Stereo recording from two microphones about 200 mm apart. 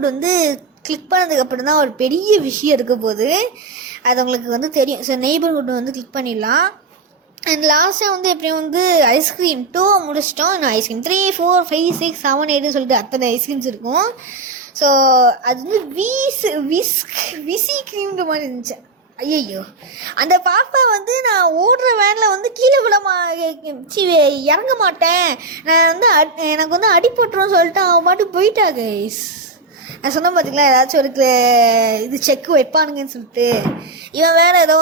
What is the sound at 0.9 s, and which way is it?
A woman's voice, 45° right (ahead or behind).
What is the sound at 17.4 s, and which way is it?
A child's voice, 35° right (ahead or behind).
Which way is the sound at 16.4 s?
40° right (ahead or behind).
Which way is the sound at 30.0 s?
50° right (ahead or behind).